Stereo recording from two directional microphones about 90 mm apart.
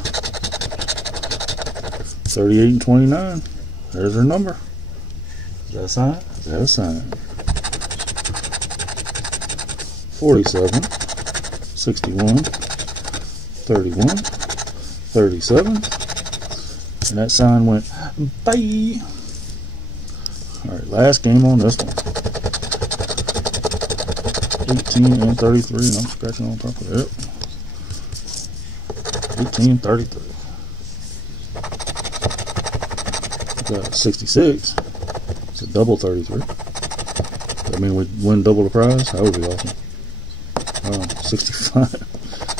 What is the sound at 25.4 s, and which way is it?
Speech, 45° right (ahead or behind).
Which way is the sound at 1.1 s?
5° left (ahead or behind).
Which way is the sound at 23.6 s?
20° right (ahead or behind).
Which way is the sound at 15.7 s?
10° right (ahead or behind).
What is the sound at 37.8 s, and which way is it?
Speech, 45° right (ahead or behind).